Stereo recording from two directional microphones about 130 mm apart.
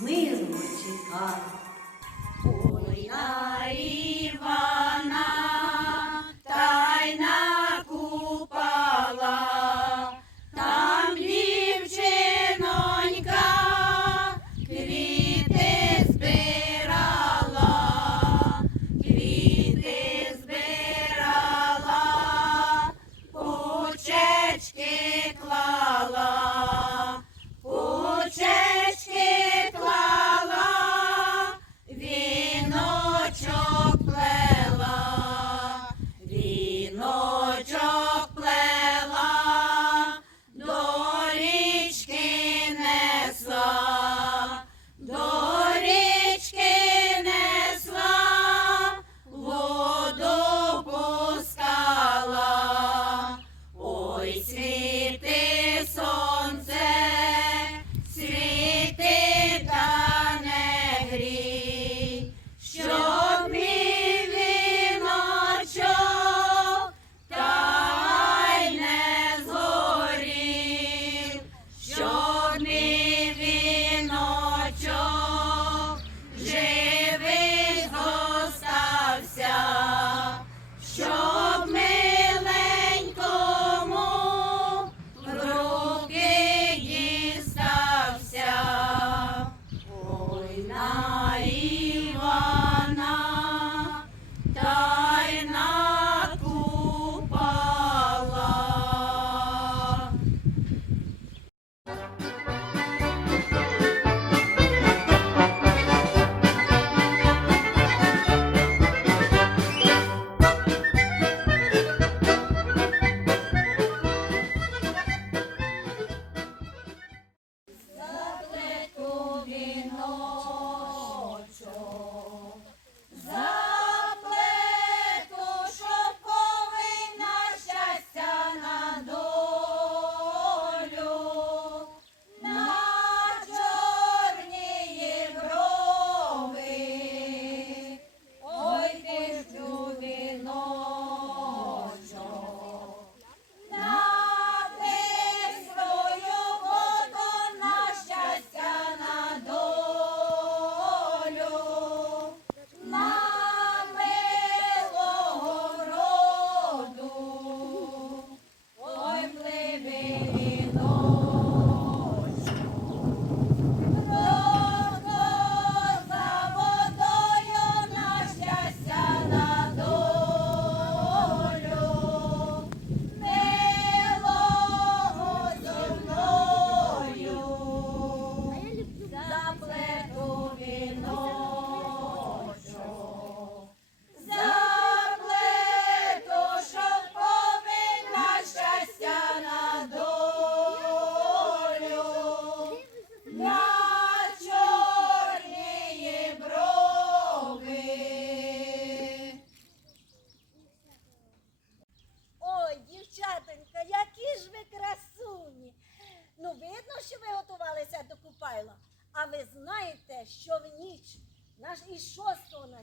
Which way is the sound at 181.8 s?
25° left (ahead or behind).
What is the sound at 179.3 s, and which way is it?
Choir, 25° left (ahead or behind).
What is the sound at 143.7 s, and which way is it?
Choir, 30° left (ahead or behind).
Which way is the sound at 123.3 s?
30° left (ahead or behind).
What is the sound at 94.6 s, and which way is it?
Chant, 15° left (ahead or behind).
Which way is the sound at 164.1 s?
30° left (ahead or behind).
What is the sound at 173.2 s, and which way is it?
Singing, 30° left (ahead or behind).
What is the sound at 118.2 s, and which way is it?
Chant, 30° left (ahead or behind).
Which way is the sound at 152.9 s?
30° left (ahead or behind).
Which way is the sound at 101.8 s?
5° right (ahead or behind).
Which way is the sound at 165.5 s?
30° left (ahead or behind).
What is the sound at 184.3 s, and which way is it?
Choir, 25° left (ahead or behind).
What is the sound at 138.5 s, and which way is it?
Chant, 35° left (ahead or behind).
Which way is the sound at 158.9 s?
35° left (ahead or behind).